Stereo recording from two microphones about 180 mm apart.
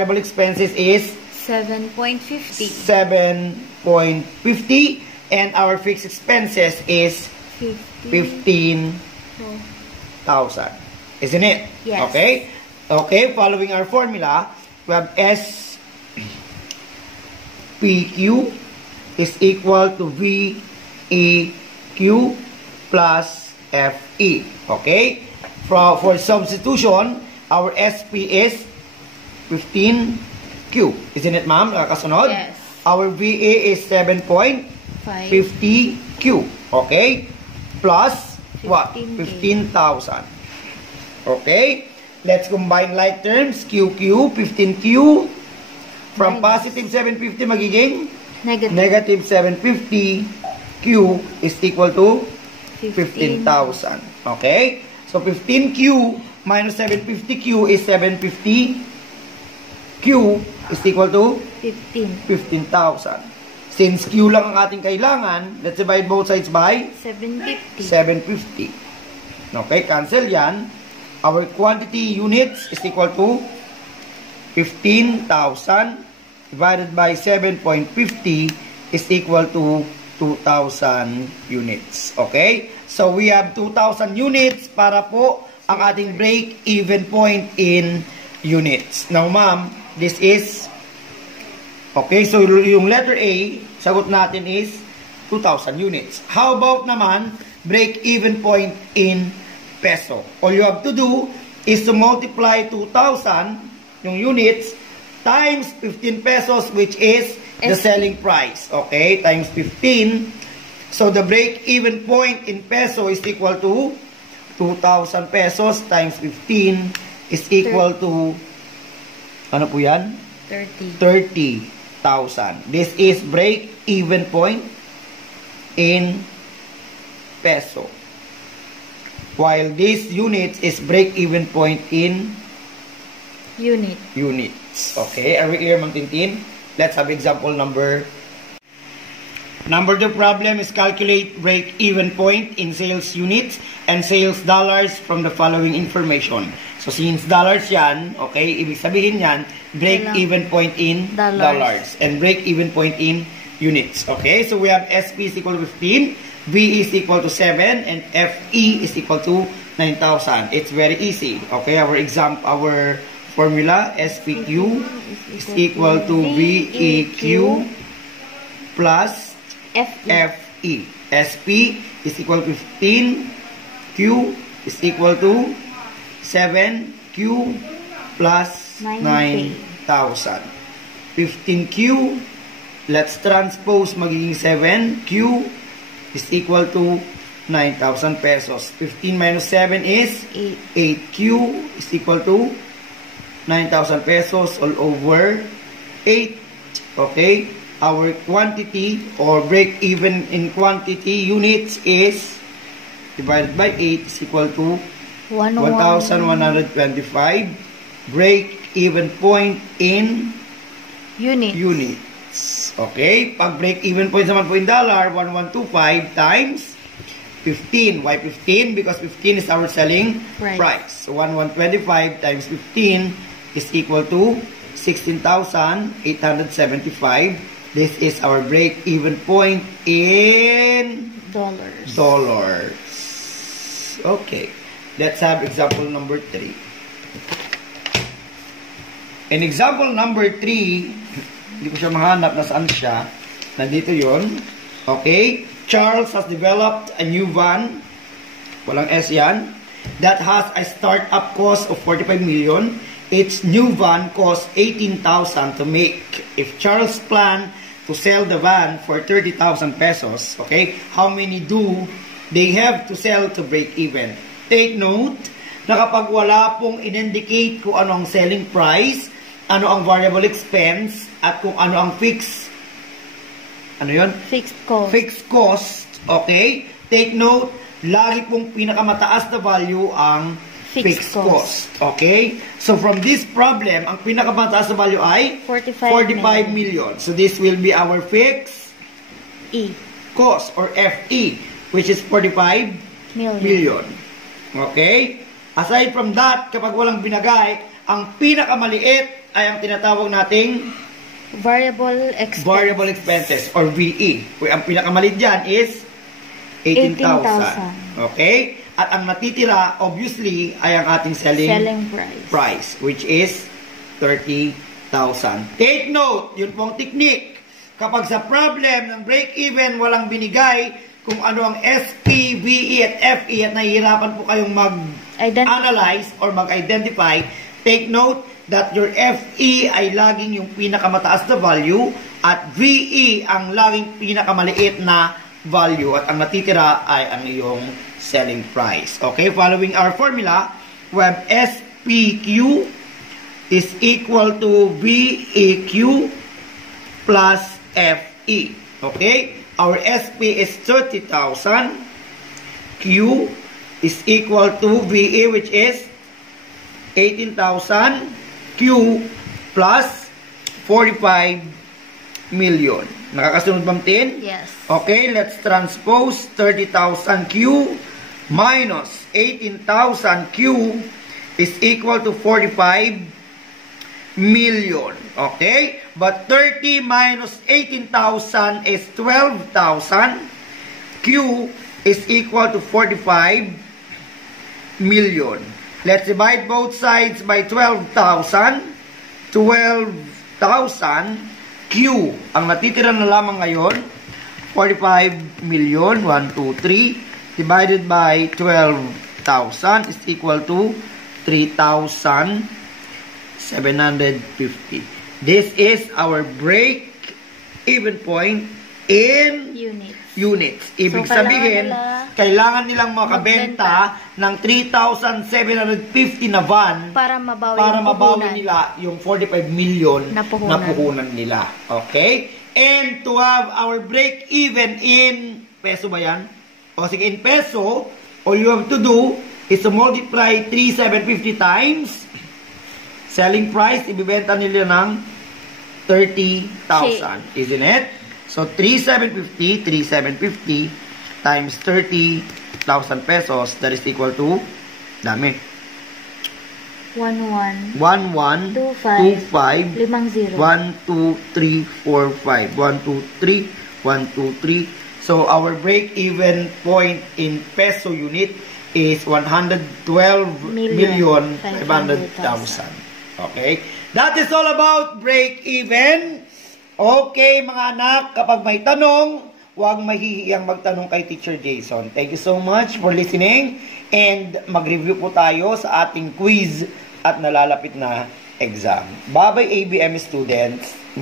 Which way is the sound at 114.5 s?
45° right (ahead or behind).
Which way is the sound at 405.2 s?
30° right (ahead or behind).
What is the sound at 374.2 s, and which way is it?
A man's voice, 20° right (ahead or behind).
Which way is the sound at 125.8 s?
35° right (ahead or behind).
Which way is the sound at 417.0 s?
45° left (ahead or behind).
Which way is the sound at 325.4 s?
40° right (ahead or behind).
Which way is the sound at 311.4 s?
40° left (ahead or behind).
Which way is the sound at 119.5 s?
40° right (ahead or behind).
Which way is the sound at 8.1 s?
30° right (ahead or behind).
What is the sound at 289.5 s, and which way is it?
Speech, 40° left (ahead or behind).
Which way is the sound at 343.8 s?
35° right (ahead or behind).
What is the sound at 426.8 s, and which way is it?
Speech, 35° right (ahead or behind).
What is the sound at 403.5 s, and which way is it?
A man's voice, 30° right (ahead or behind).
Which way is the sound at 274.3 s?
35° left (ahead or behind).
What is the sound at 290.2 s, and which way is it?
A man's voice, 35° right (ahead or behind).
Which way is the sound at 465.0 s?
55° right (ahead or behind).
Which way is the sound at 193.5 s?
40° right (ahead or behind).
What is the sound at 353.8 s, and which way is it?
Speech, 35° right (ahead or behind).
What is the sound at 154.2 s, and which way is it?
A man's voice, 40° right (ahead or behind).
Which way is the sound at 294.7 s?
30° right (ahead or behind).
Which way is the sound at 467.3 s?
35° right (ahead or behind).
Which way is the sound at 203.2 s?
40° right (ahead or behind).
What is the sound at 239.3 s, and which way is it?
Speech, 55° right (ahead or behind).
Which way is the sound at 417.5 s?
35° right (ahead or behind).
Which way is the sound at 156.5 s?
40° right (ahead or behind).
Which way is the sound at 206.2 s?
40° right (ahead or behind).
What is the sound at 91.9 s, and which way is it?
A man's voice, 40° right (ahead or behind).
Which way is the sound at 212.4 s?
40° right (ahead or behind).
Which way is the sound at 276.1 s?
55° right (ahead or behind).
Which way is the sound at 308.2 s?
35° right (ahead or behind).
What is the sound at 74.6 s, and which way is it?
Speech, 35° right (ahead or behind).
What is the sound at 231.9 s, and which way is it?
Speech, 40° right (ahead or behind).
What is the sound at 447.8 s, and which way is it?
Speech, 20° right (ahead or behind).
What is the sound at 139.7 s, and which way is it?
A man's voice, 30° right (ahead or behind).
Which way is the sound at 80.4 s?
35° right (ahead or behind).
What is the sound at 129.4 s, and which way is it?
Speech, 40° right (ahead or behind).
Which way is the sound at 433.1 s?
30° right (ahead or behind).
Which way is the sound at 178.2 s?
40° right (ahead or behind).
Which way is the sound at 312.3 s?
35° right (ahead or behind).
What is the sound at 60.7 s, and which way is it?
Speech, 30° right (ahead or behind).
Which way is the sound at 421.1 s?
30° right (ahead or behind).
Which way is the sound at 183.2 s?
40° right (ahead or behind).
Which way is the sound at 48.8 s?
25° right (ahead or behind).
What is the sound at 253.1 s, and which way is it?
Speech, 40° right (ahead or behind).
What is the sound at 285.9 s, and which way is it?
A man's voice, 35° right (ahead or behind).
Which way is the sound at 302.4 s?
35° right (ahead or behind).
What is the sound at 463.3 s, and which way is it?
A man's voice, 35° right (ahead or behind).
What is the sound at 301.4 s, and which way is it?
Speech, 40° left (ahead or behind).